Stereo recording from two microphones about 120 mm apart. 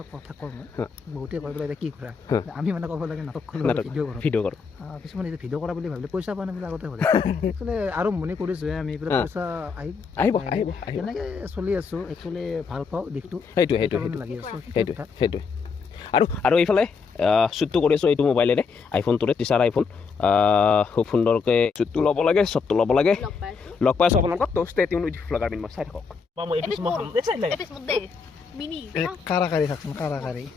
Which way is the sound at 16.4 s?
5° left (ahead or behind).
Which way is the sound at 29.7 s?
20° left (ahead or behind).